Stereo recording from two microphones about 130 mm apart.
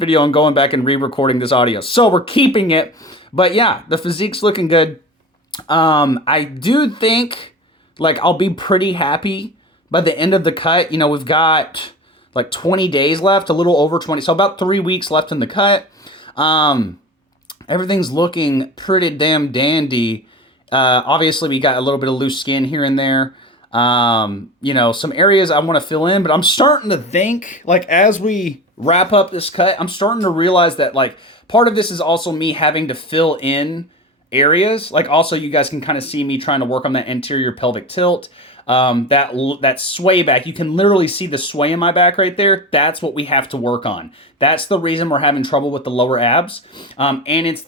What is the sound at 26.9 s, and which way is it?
Speech, 60° left (ahead or behind).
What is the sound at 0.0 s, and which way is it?
Speech, 45° left (ahead or behind).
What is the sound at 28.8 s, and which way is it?
Speech, 50° left (ahead or behind).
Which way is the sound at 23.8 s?
40° left (ahead or behind).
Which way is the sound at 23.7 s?
40° left (ahead or behind).